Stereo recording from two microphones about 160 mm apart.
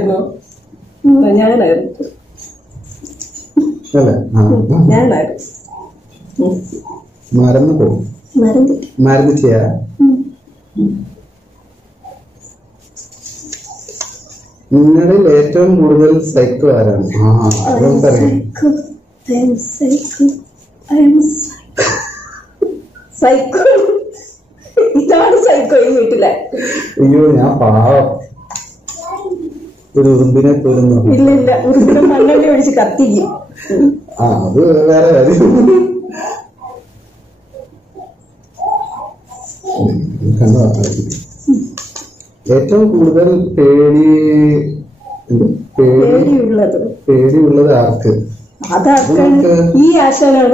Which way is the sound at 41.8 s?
15° right (ahead or behind).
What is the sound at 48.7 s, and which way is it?
Speech, 10° left (ahead or behind).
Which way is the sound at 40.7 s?
20° right (ahead or behind).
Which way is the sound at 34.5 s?
15° right (ahead or behind).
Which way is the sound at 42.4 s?
15° right (ahead or behind).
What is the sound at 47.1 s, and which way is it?
A man's voice, 10° right (ahead or behind).